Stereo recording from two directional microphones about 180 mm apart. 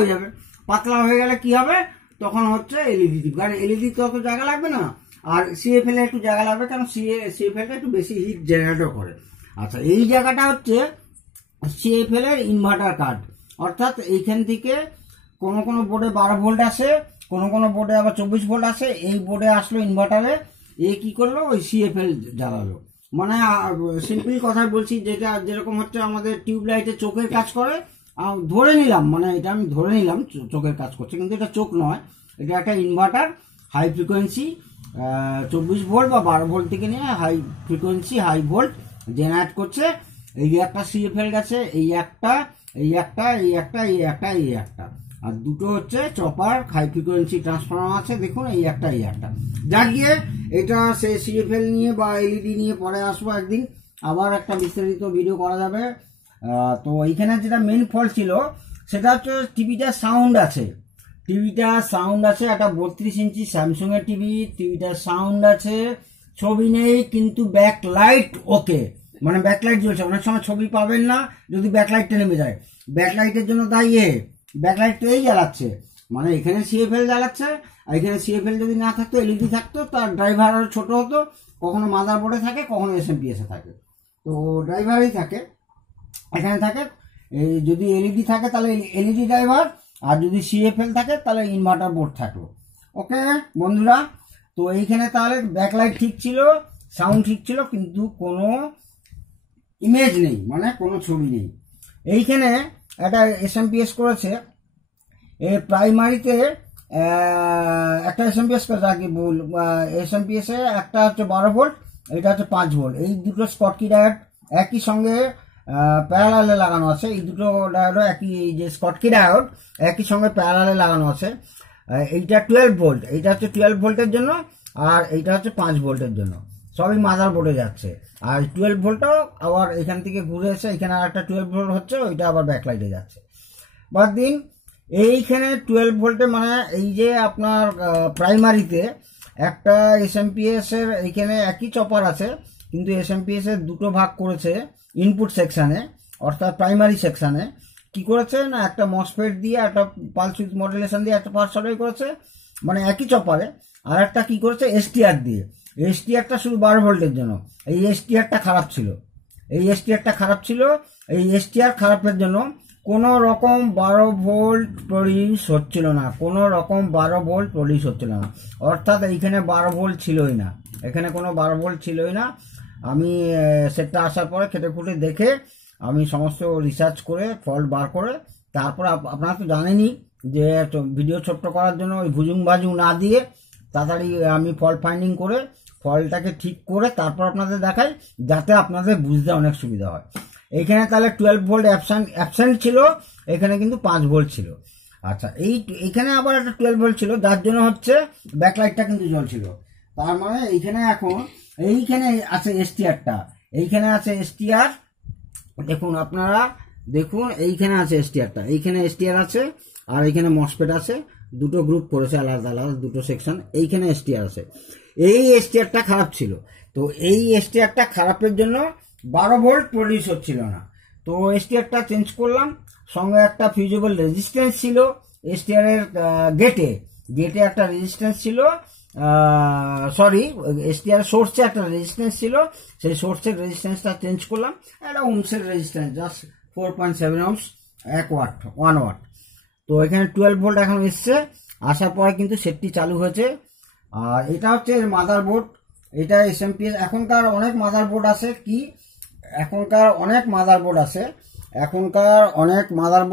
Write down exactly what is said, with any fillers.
হয়ে যাবে। পাতলা হয়ে গেলে কি হবে, তখন হচ্ছে এলইডি দিব, কারণ এলইডি তো অত জায়গা লাগবে না, আর সিএফএল এ একটু জায়গা লাগবে, কারণ সিএফএলটা একটু বেশি হিট জেনারেট করে। আচ্ছা, এই জায়গাটা হচ্ছে সিএফএল এর ইনভার্টার কার্ড, অর্থাৎ এইখান থেকে কোনো কোনো বোর্ডে বারো ভোল্ট আসে, কোনো কোনো বোর্ডে আবার চব্বিশ ভোল্ট আসে। এই বোর্ডে আসলো ইনভার্টারে, এ কি করলো, ওই সিএফএল জ্বালালো। মানে সিম্পল কথা বলছি, যেটা যেরকম হচ্ছে আমাদের টিউবলাইটে চোখের কাজ করে, ধরে নিলাম, মানে এটা আমি ধরে নিলাম চোখের কাজ করছে, কিন্তু এটা চোখ নয়, এটা একটা ইনভার্টার হাই ফ্রিকোয়েন্সি চব্বিশ ভোল্ট বা বারো ভোল্ট থেকে নিয়ে high frequency high volt generate করছে। এই একটা সিএফএল গেছে, এই একটা এই একটা এই একটা এই একটা এই একটা, আর দুটো হচ্ছে চপার হাই ফ্রিকোয়েন্সি ট্রান্সফরমার আছে, দেখুন এই একটা এই একটা। যা গিয়ে এটা সে সিএফএল নিয়ে বা এলইডি নিয়ে পরে আসবো একদিন, আবার একটা বিস্তারিত ভিডিও করা যাবে। তো এইখানে যেটা মেন ফল্ট ছিল সেটা হচ্ছে টিভিটা সাউন্ড আছে, টিভিটা সাউন্ড আছে, একটা বত্রিশ ইঞ্চি স্যামসুং এর টিভি, টিভিটা সাউন্ড আছে, ছবি নেই কিন্তু ব্যাকলাইট ওকে, মানে ব্যাকলাইট জ্বলছে। অনেক সময় ছবি পাবেন না যদি ব্যাকলাইটটা নেমে যায়, ব্যাকলাইটের জন্য দাঁড়িয়ে ব্যাকলাইট তো এই জ্বালাচ্ছে, মানে এখানে সিএফএল জ্বালাচ্ছে, আর এখানে সিএফএল যদি না থাকতো এলইডি থাকতো, তার ড্রাইভার আরো ছোট হতো, কখনো মাদার বোর্ডে থাকে, কখনো এসএমপিএসে থাকে, তো ড্রাইভারই থাকে এখানে থাকে। যদি এলইডি থাকে তাহলে এলইডি ড্রাইভার, আর যদি সিএফএল থাকে তাহলে ইনভার্টার বোর্ড থাকলো। ওকে বন্ধুরা, তো এইখানে তাহলে ব্যাকলাইট ঠিক ছিল, সাউন্ড ঠিক ছিল, কিন্তু কোনো ইমেজ নেই, মানে কোনো ছবি নেই। এইখানে একটা এসএমপিএস করেছে, এই প্রাইমারিতে একটা এসএমপিএস করেছে, আর কি বল এসএমপিএস এ একটা হচ্ছে বারো ভোল্ট, এটা হচ্ছে পাঁচ ভোল্ট, এই দুটো স্কটকি ডায়োড একই সঙ্গে প্যারালালে লাগানো আছে, এই দুটো ডায়োডও একই, যে স্কটকি ডায়োড একই সঙ্গে প্যারালালে লাগানো আছে। এইটা টুয়েলভ ভোল্ট, এইটা হচ্ছে টুয়েলভ ভোল্টের জন্য, আর এইটা হচ্ছে পাঁচ ভোল্টের জন্য, সবই মাদার বোর্ডে যাচ্ছে। আর টুয়েলভ ভোল্টও আবার এখান থেকে ঘুরে এসে এখানে আর একটা টুয়েলভ ভোল্ট হচ্ছে, ওইটা আবার ব্যাকলাইটে যাচ্ছে। বাদ দিন এইখানে টুয়েলভ ভোল্টে, মানে এই যে আপনার প্রাইমারিতে একটা এসএমপিএস এর এইখানে একই চপার আছে, কিন্তু এসএমপিএস এর দুটো ভাগ করেছে ইনপুট সেকশানে, অর্থাৎ প্রাইমারি সেকশানে কি করেছে না, একটা মসফেট দিয়ে একটা পালস উইথ মডুলেশন দিয়ে একটা পাওয়ার সাপ্লাই করেছে, মানে একই চপারে, আর একটা কি করেছে এসটিআর দিয়ে। এসটিআরটা শুধু বারো ভোল্টের জন্য, এই এসটিআরটা খারাপ ছিল, এই এসটিআরটা খারাপ ছিল, এই এসটিআর খারাপের জন্য কোনো রকম বারো ভোল্ট প্রডিউস হচ্ছিল না, কোনো রকম বারো ভোল্ট প্রডিউস হচ্ছিল না, অর্থাৎ এইখানে বারো ভোল্ট ছিলই না, এখানে কোনো বারো ভোল্ট ছিলই না। আমি সেটটা আসার পরে খেটে খুঁটে দেখে আমি সমস্ত রিসার্চ করে ফল্ট বার করে, তারপর আপনারা তো জানেনই যে ভিডিও ছোট্ট করার জন্য ওই ভুজুং বাজুং না দিয়ে তাড়াতাড়ি আমি ফল্ট ফাইন্ডিং করে ফল্টটাকে ঠিক করে তারপর আপনাদের দেখাই, যাতে আপনাদের বুঝতে অনেক সুবিধা হয়। এখানে তাহলে টুয়েলভ ভোল্ট অ্যাবসেন্ট অ্যাবসেন্ট ছিল, এখানে কিন্তু পাঁচ ভোল্ট ছিল। আচ্ছা, এই এখানে আবার একটা টুয়েলভ ভোল্ট ছিল, যার জন্য হচ্ছে ব্যাকলাইটটা কিন্তু জ্বলছিল। তার মানে এইখানে এখন এইখানে আছে এসটিআরটা, এইখানে আছে এসটিআর, দেখুন আপনারা দেখুন এইখানে আছে এসটিআরটা, এইখানে এসটিআর আছে, আর এইখানে মসফেট আছে, দুটো গ্রুপ করেছে আলাদা আলাদা দুটো সেকশন, এইখানে এসটিআর আছে। এই এসটিআরটা খারাপ ছিল, তো এই এসটিআরটা খারাপের জন্য বারো ভোল্ট প্রডিউস হচ্ছিল না, তো এসটিআরটা চেঞ্জ করলাম। সঙ্গে একটা ফিউজেবল রেজিস্ট্যান্স ছিল এসটিআর এর গেটে, গেটে একটা রেজিস্ট্যান্স ছিল, সরি এসটিআর সোর্সে একটা রেজিস্ট্যান্স ছিল, সেই সোর্সের রেজিস্ট্যান্সটা চেঞ্জ করলাম, একটা ওমসের resistance just four point seven ohms, এক ওয়াট ওয়ান ওয়াট। তো এখানে টুয়েলভ ভোল্ট এখন এসছে, আসার পরে কিন্তু সেটটি চালু হয়েছে। আর এটা হচ্ছে মাদার বোর্ড, এটা এসএমপিএস। এখনকার অনেক মাদার বোর্ড আছে, কি এখনকার অনেক মাদার বোর্ড আছে, এখনকার অনেক মাদার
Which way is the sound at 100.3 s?
55° right (ahead or behind).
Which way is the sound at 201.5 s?
30° right (ahead or behind).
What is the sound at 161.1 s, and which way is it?
Speech, 45° right (ahead or behind).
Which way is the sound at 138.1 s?
40° right (ahead or behind).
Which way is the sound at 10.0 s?
40° right (ahead or behind).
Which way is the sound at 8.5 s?
50° right (ahead or behind).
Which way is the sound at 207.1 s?
55° right (ahead or behind).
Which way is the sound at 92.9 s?
30° right (ahead or behind).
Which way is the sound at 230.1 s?
45° right (ahead or behind).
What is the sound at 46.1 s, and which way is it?
Speech, 45° right (ahead or behind).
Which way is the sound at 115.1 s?
30° right (ahead or behind).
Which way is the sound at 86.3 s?
40° right (ahead or behind).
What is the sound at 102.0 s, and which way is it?
Speech, 40° right (ahead or behind).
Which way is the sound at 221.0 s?
45° right (ahead or behind).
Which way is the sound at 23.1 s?
40° right (ahead or behind).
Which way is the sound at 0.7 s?
45° right (ahead or behind).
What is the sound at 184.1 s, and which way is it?
Speech, 40° right (ahead or behind).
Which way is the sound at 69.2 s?
45° right (ahead or behind).